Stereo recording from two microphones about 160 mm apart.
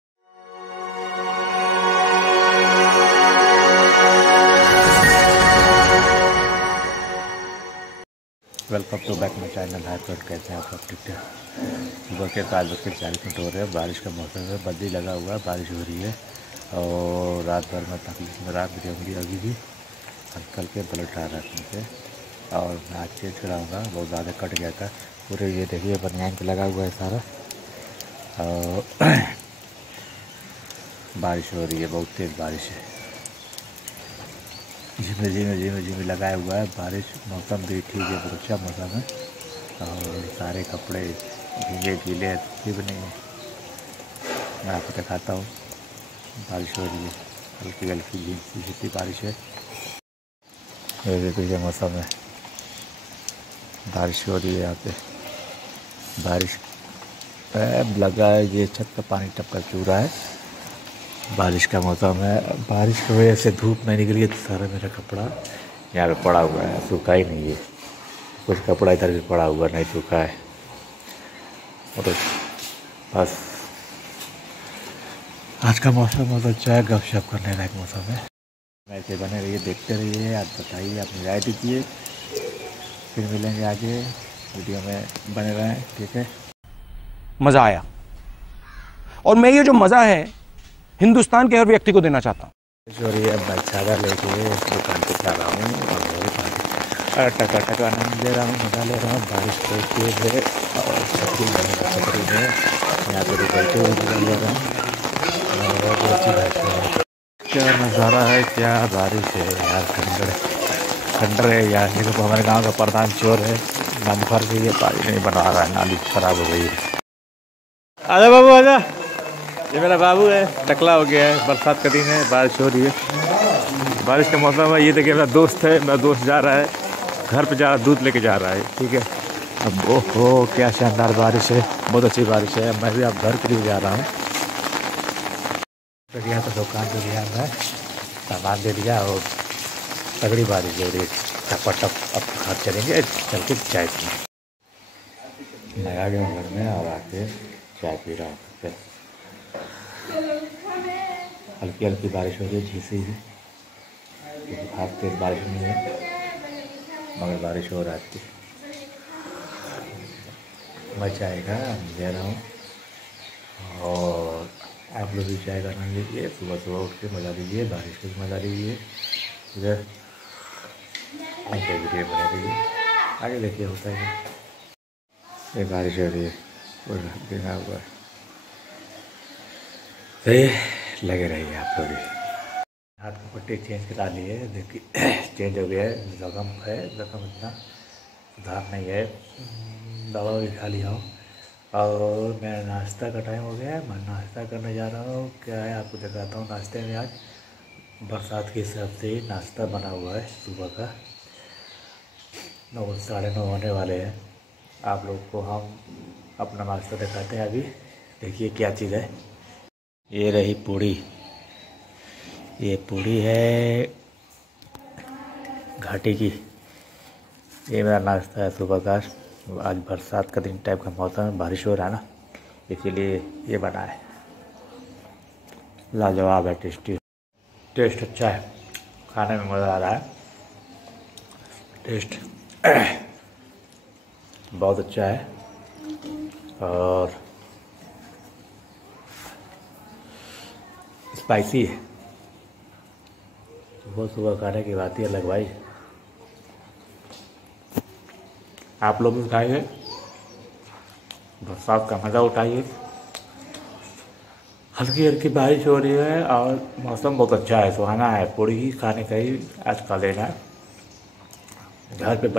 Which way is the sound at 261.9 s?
10° right (ahead or behind).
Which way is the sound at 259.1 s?
15° right (ahead or behind).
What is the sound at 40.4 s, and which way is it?
Speech, 5° right (ahead or behind).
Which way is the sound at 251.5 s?
Centre (ahead or behind).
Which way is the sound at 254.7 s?
10° right (ahead or behind).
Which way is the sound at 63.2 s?
Centre (ahead or behind).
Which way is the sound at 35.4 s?
10° right (ahead or behind).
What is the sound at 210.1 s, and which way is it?
Speech, centre (ahead or behind).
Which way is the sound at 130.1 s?
5° right (ahead or behind).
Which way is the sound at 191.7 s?
5° right (ahead or behind).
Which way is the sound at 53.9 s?
20° right (ahead or behind).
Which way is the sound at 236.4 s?
Centre (ahead or behind).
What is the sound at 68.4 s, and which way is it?
Speech, 15° right (ahead or behind).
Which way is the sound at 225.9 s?
Centre (ahead or behind).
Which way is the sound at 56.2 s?
20° right (ahead or behind).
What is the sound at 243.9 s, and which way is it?
A man's voice, 10° right (ahead or behind).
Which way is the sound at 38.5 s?
Centre (ahead or behind).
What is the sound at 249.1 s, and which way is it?
A man's voice, 5° right (ahead or behind).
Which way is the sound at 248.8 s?
15° right (ahead or behind).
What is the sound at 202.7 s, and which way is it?
Speech, centre (ahead or behind).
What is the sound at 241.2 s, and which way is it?
A man's voice, centre (ahead or behind).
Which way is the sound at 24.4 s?
10° right (ahead or behind).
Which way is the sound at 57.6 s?
20° right (ahead or behind).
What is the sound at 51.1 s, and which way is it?
Speech, 15° right (ahead or behind).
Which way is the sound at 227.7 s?
15° right (ahead or behind).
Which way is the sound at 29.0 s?
15° right (ahead or behind).